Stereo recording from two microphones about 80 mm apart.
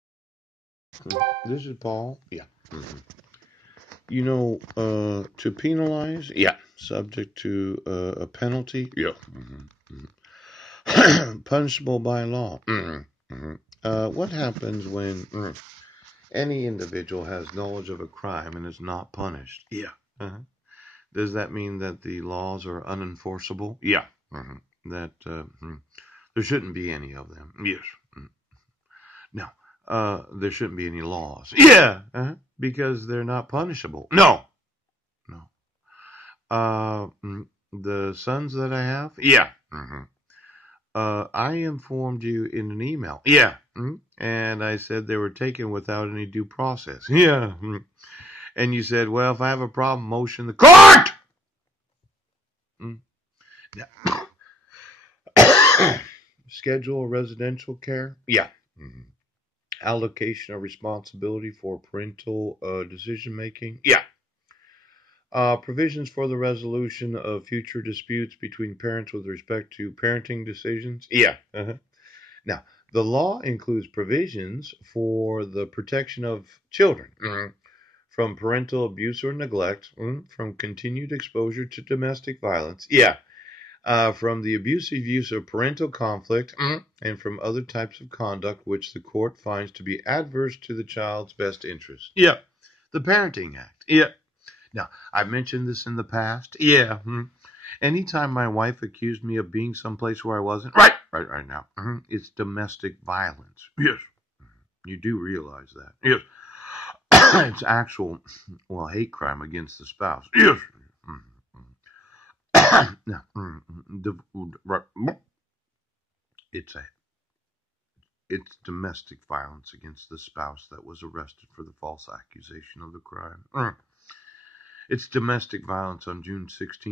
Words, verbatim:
This is Paul. Yeah. Mm-hmm. You know, uh, to penalize? Yeah. Subject to uh, a penalty? Yeah. Mm-hmm. Mm-hmm. Punishable by law? Mm-hmm. Mm-hmm. Uh, what happens when mm, any individual has knowledge of a crime and is not punished? Yeah. Uh-huh. Does that mean that the laws are unenforceable? Yeah. Mm-hmm. That uh, mm, there shouldn't be any of them? Yes. Mm-hmm. No. Uh, there shouldn't be any laws. Yeah. Uh-huh. Because they're not punishable. No. No. Uh, the sons that I have? Yeah. Mm-hmm. Uh, I informed you in an email. Yeah. Mm-hmm. And I said they were taken without any due process. Yeah. Mm-hmm. And you said, well, if I have a problem, motion the court. Mm-hmm. Yeah. Schedule residential care? Yeah. Mm-hmm. Allocation of responsibility for parental uh, decision making? Yeah. Uh, provisions for the resolution of future disputes between parents with respect to parenting decisions? Yeah. Uh-huh. Now, the law includes provisions for the protection of children mm-hmm. from parental abuse or neglect, mm-hmm. from continued exposure to domestic violence, yeah, uh, from the abusive use of parental conflict, mm-hmm. and from other types of conduct which the court finds to be adverse to the child's best interest. Yeah. The Parenting Act. Yeah. Now, I've mentioned this in the past. Yeah. Mm-hmm. Anytime my wife accused me of being someplace where I wasn't, right, right, right now, mm-hmm. it's domestic violence. Yes. You do realize that. Yes. It's actual, well, hate crime against the spouse. Yes. Mm-hmm. Now, mm-hmm. it's a, it's domestic violence against the spouse that was arrested for the false accusation of the crime. Mm. It's domestic violence on June sixteenth.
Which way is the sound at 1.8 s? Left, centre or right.
Left.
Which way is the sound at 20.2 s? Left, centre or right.
Centre.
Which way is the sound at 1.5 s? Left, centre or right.
Left.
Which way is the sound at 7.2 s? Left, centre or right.
Centre.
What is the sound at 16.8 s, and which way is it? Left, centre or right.
Speech, centre.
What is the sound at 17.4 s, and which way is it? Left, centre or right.
Speech, right.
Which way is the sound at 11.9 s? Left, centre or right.
Centre.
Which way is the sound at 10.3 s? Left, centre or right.
Centre.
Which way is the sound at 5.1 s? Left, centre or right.
Centre.